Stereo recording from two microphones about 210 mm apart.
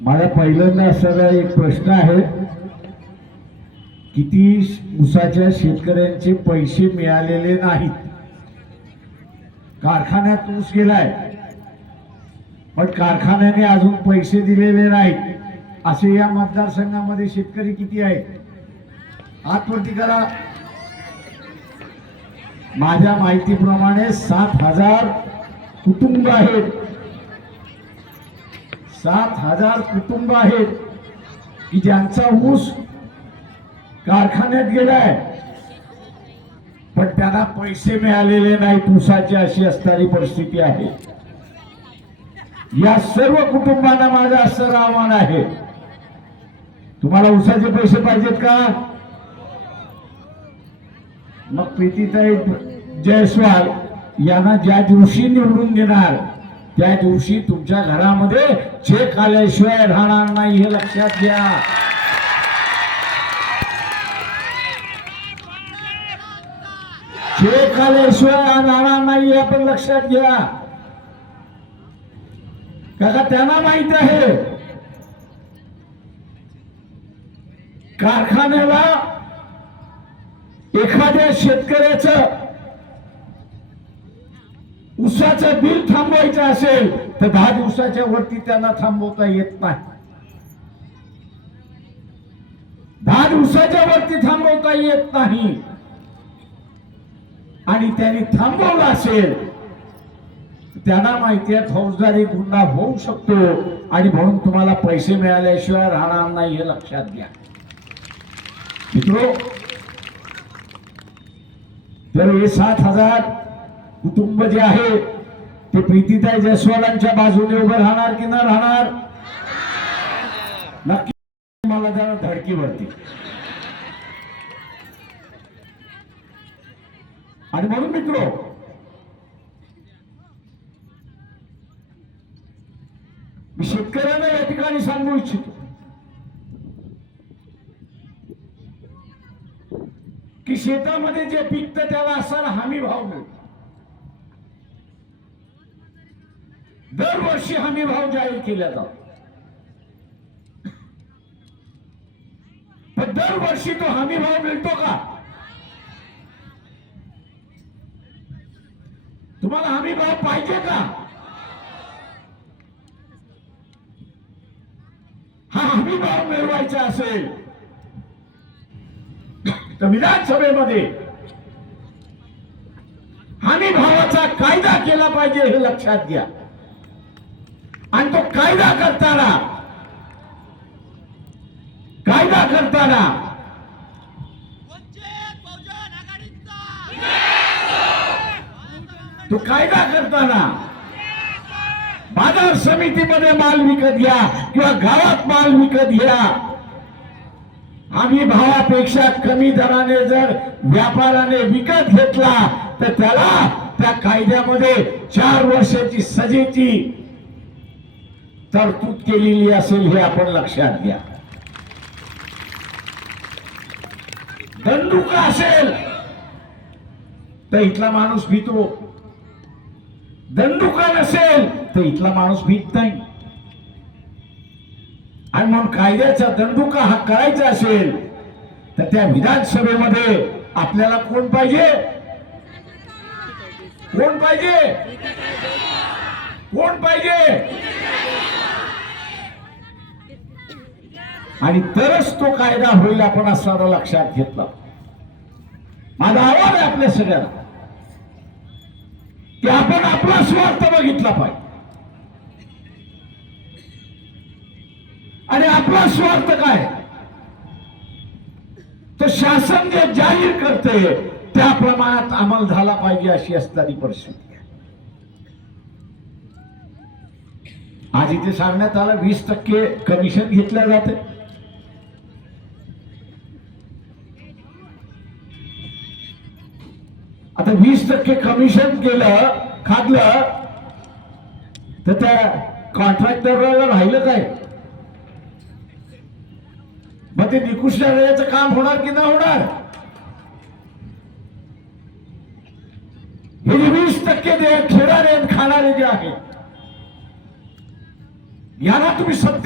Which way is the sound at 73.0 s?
55° right (ahead or behind).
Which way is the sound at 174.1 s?
55° right (ahead or behind).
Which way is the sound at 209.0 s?
55° right (ahead or behind).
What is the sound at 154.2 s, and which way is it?
Speech, 55° right (ahead or behind).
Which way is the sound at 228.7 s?
60° right (ahead or behind).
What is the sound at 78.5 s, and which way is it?
A man's voice, 55° right (ahead or behind).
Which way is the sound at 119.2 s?
70° right (ahead or behind).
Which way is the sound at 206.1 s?
55° right (ahead or behind).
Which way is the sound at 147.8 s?
55° right (ahead or behind).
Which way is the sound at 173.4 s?
55° right (ahead or behind).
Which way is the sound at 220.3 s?
60° right (ahead or behind).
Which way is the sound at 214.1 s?
35° right (ahead or behind).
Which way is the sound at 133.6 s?
55° right (ahead or behind).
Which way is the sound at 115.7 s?
55° right (ahead or behind).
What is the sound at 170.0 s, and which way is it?
A man's voice, 55° right (ahead or behind).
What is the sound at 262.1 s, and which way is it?
A man's voice, 55° right (ahead or behind).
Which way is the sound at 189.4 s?
55° right (ahead or behind).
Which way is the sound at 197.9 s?
55° right (ahead or behind).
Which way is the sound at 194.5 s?
55° right (ahead or behind).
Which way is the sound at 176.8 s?
15° right (ahead or behind).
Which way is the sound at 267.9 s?
60° right (ahead or behind).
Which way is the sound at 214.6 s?
60° right (ahead or behind).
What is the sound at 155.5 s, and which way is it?
Run, 15° right (ahead or behind).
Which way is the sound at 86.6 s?
55° right (ahead or behind).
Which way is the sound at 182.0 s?
55° right (ahead or behind).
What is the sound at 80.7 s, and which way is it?
A man's voice, 55° right (ahead or behind).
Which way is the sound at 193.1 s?
55° right (ahead or behind).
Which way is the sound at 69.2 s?
55° right (ahead or behind).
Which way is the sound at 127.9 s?
55° right (ahead or behind).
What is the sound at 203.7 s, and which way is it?
A man's voice, 55° right (ahead or behind).